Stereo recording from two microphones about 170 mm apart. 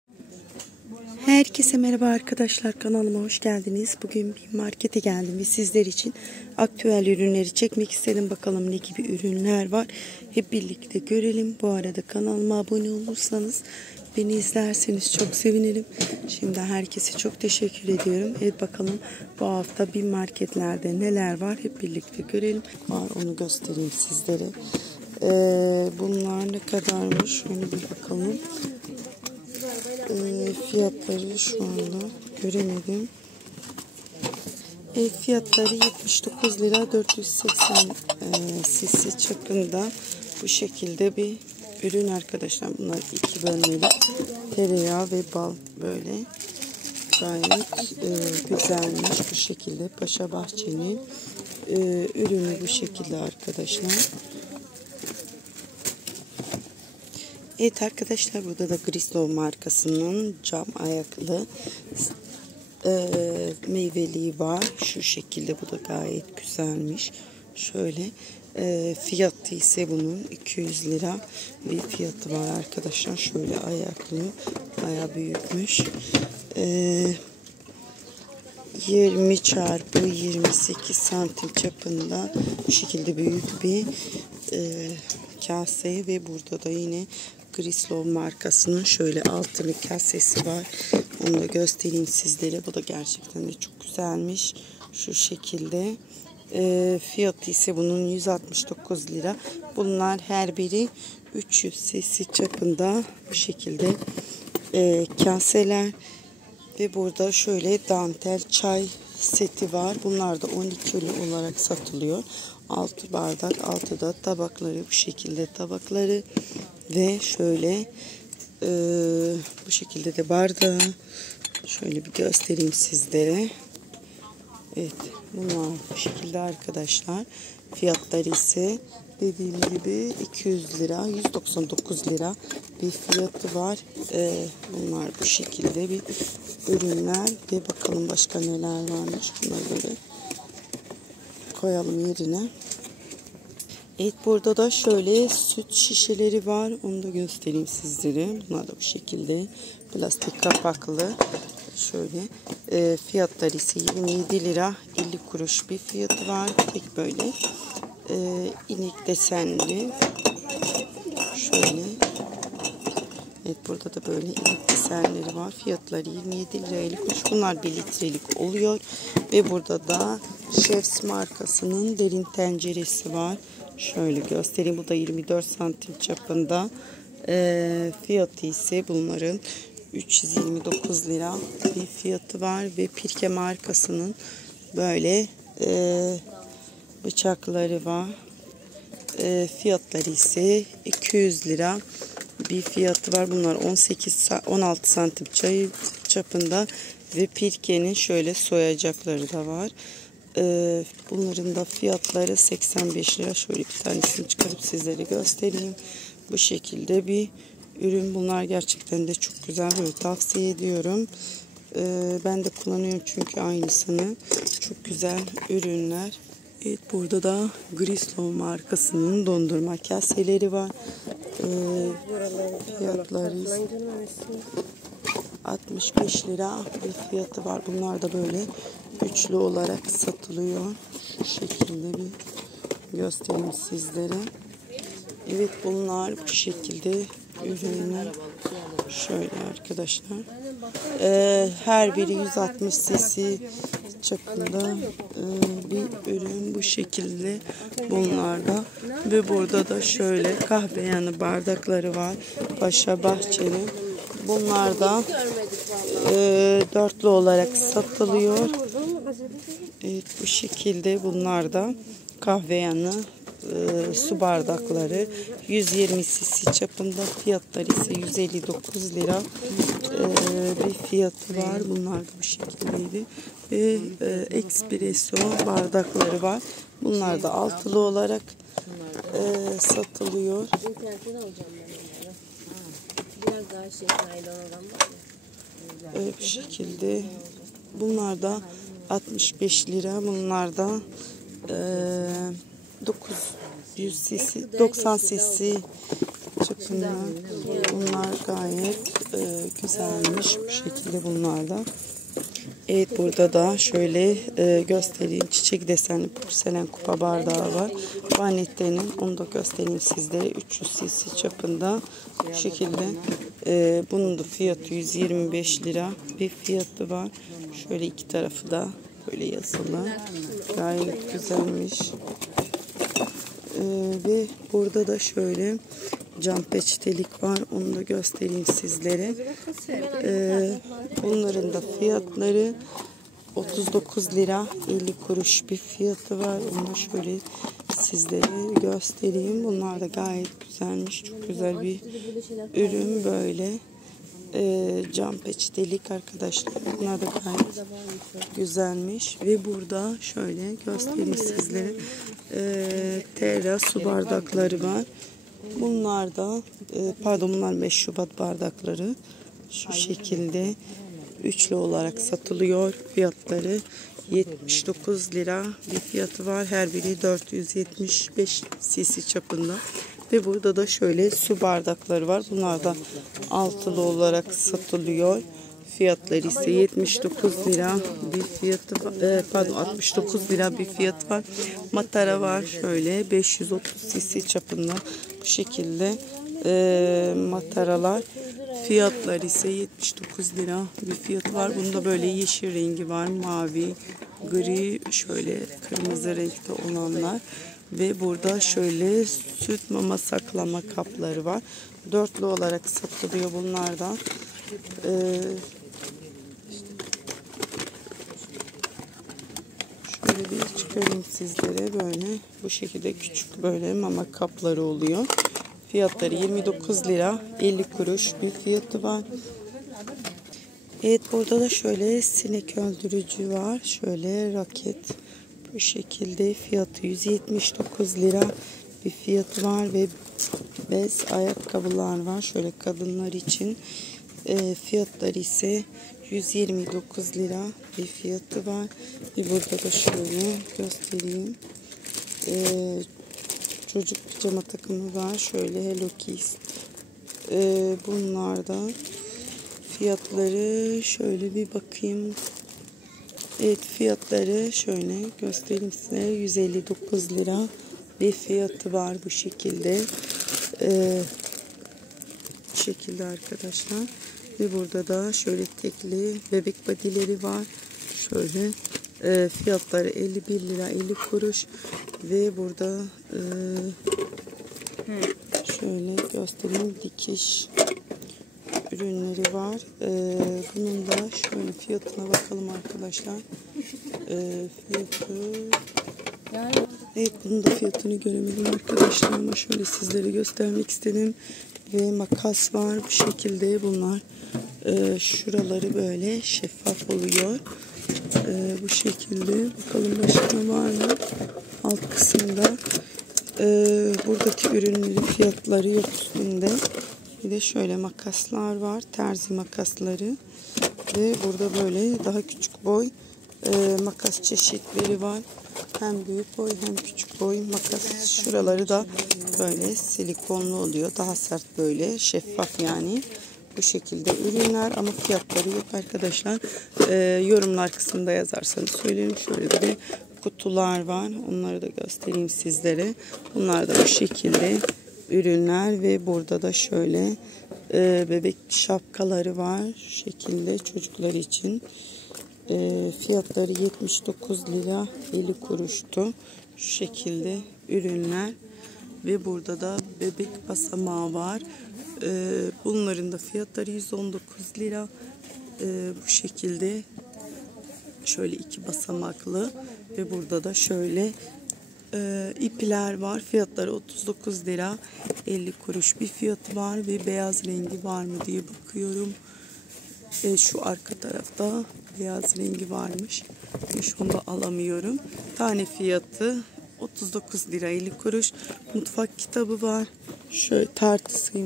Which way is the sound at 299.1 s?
Centre (ahead or behind).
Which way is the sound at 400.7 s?
15° left (ahead or behind).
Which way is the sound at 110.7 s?
25° left (ahead or behind).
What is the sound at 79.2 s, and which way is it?
Speech, 15° left (ahead or behind).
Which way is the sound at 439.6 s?
30° left (ahead or behind).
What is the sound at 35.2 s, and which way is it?
Speech, 10° left (ahead or behind).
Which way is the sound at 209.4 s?
10° left (ahead or behind).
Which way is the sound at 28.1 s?
10° left (ahead or behind).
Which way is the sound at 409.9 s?
15° left (ahead or behind).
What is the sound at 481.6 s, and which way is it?
Speech, 20° left (ahead or behind).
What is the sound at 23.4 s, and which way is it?
Speech, 25° left (ahead or behind).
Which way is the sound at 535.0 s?
15° left (ahead or behind).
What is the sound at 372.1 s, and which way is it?
Speech, 5° left (ahead or behind).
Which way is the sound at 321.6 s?
20° left (ahead or behind).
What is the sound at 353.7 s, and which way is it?
Speech, 20° left (ahead or behind).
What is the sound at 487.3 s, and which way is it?
Speech, 15° left (ahead or behind).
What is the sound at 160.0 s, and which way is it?
Clink, 25° left (ahead or behind).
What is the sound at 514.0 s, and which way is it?
Speech, 20° left (ahead or behind).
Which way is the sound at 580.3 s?
50° left (ahead or behind).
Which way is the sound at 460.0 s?
Centre (ahead or behind).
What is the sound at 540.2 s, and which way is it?
Speech, 25° left (ahead or behind).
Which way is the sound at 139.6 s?
20° left (ahead or behind).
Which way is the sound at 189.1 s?
10° left (ahead or behind).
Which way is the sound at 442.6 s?
25° left (ahead or behind).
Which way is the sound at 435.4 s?
10° left (ahead or behind).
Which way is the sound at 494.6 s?
30° left (ahead or behind).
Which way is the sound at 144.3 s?
25° left (ahead or behind).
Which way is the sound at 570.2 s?
15° right (ahead or behind).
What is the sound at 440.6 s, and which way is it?
Speech, 15° left (ahead or behind).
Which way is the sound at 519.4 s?
5° left (ahead or behind).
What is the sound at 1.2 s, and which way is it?
A woman's voice, centre (ahead or behind).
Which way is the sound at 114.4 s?
5° right (ahead or behind).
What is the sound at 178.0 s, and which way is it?
Speech, 10° right (ahead or behind).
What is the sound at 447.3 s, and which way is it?
Speech, 15° left (ahead or behind).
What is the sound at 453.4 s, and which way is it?
Speech, 5° left (ahead or behind).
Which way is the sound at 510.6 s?
35° left (ahead or behind).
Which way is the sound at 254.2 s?
20° right (ahead or behind).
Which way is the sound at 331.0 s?
Centre (ahead or behind).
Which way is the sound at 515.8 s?
15° right (ahead or behind).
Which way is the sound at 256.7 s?
10° left (ahead or behind).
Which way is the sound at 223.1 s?
30° left (ahead or behind).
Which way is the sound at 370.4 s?
20° left (ahead or behind).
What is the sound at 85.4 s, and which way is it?
Speech, 5° left (ahead or behind).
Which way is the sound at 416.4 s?
5° right (ahead or behind).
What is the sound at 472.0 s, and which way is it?
Speech, 15° left (ahead or behind).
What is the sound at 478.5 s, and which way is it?
Speech, 10° left (ahead or behind).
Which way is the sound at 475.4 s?
35° left (ahead or behind).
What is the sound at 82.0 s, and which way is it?
Speech, 25° left (ahead or behind).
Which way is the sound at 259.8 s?
Centre (ahead or behind).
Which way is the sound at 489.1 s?
15° left (ahead or behind).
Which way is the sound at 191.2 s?
10° left (ahead or behind).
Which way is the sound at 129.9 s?
40° left (ahead or behind).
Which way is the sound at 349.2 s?
5° left (ahead or behind).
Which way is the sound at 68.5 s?
20° left (ahead or behind).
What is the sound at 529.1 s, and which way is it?
Speech, 30° left (ahead or behind).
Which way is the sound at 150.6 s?
10° left (ahead or behind).